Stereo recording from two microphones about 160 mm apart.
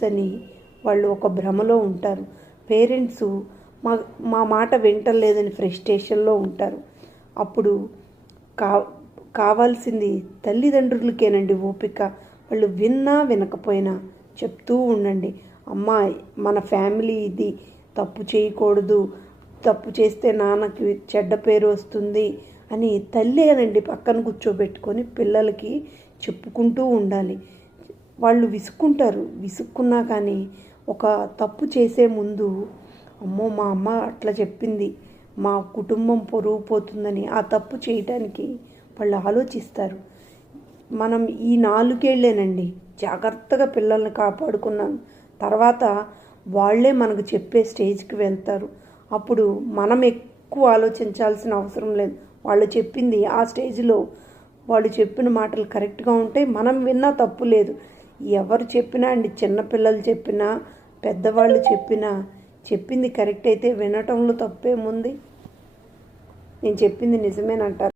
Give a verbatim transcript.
అని వాళ్ళు ఒక భ్రమలో ఉంటారు. పేరెంట్స్ మా మా మాట వింటలేదని ఫ్రస్ట్రేషన్లో ఉంటారు. అప్పుడు కా కావాల్సింది తల్లిదండ్రులకేనండి ఓపిక. వాళ్ళు విన్నా వినకపోయినా చెప్తూ ఉండండి, అమ్మా మన ఫ్యామిలీ ఇది, తప్పు చేయకూడదు, తప్పు చేస్తే నాన్నకి చెడ్డ పేరు వస్తుంది అని తల్లి అనండి పక్కన కూర్చోబెట్టుకొని పిల్లలకి చెప్పుకుంటూ ఉండాలి. వాళ్ళు విసుక్కుంటారు. విసుక్కున్నా కానీ ఒక తప్పు చేసే ముందు అమ్మో మా అమ్మ అట్లా చెప్పింది, మా కుటుంబం పొరుగు పోతుందని ఆ తప్పు చేయటానికి వాళ్ళు ఆలోచిస్తారు. మనం ఈ నాలుగేళ్లేనండి జాగ్రత్తగా పిల్లల్ని కాపాడుకున్నాం. తర్వాత వాళ్ళే మనకు చెప్పే స్టేజ్కి వెళ్తారు. అప్పుడు మనం ఎక్కువ ఆలోచించాల్సిన అవసరం లేదు. వాళ్ళు చెప్పింది ఆ స్టేజ్లో వాళ్ళు చెప్పిన మాటలు కరెక్ట్గా ఉంటే మనం విన్నా తప్పు లేదు. ఎవరు చెప్పినా అండి, చిన్నపిల్లలు చెప్పినా పెద్దవాళ్ళు చెప్పినా చెప్పింది కరెక్ట్ అయితే వినటంలో తప్పేముంది? నేను చెప్పింది నిజమేనంటారు.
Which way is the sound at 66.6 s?
10° left (ahead or behind).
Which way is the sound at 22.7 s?
15° left (ahead or behind).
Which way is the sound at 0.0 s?
15° left (ahead or behind).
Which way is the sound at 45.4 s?
15° left (ahead or behind).